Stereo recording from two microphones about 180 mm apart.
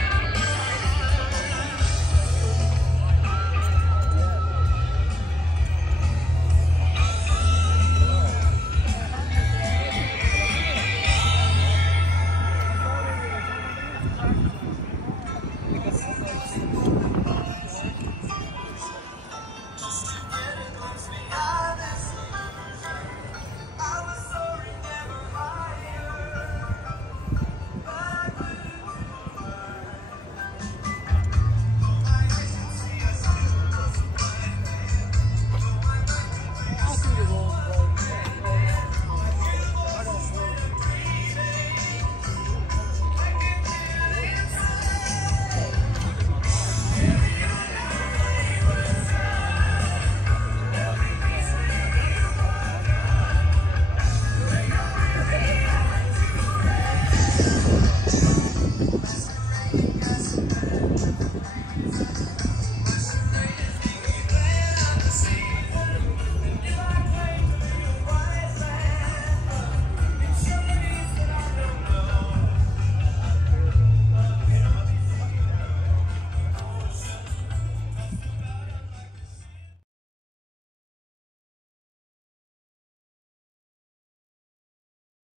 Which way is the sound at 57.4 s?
20° left (ahead or behind).